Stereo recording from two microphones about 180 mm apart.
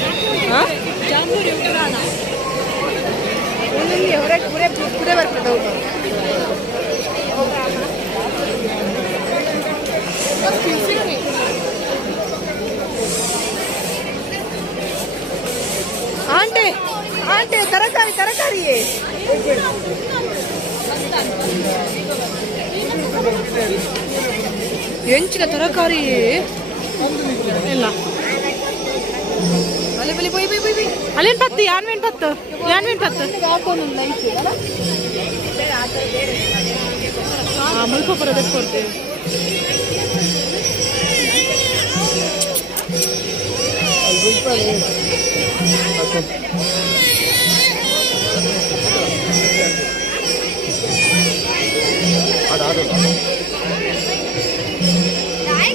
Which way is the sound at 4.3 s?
5° left (ahead or behind).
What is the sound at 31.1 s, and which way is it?
A woman's voice, centre (ahead or behind).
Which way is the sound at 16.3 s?
25° left (ahead or behind).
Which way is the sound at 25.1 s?
5° left (ahead or behind).